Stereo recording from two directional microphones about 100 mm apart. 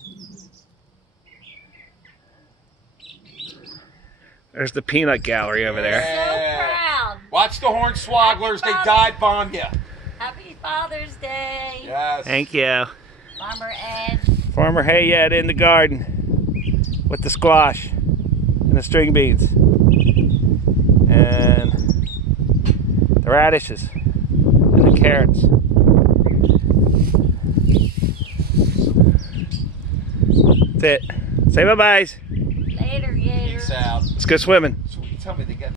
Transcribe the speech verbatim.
There's the peanut gallery over there. So proud. Watch the Hornswogglers. They dive bomb you. Happy Father's Day. Yes. Thank you. Farmer Ed. Farmer Hey Ed in the garden with the squash and the string beans and the radishes and the carrots. That's it. Say bye-byes. Later, Gator. Peace out. Let's go swimming. So you tell me they got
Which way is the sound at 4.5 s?
15° left (ahead or behind).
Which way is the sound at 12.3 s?
Centre (ahead or behind).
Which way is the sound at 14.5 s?
30° left (ahead or behind).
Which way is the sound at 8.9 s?
Centre (ahead or behind).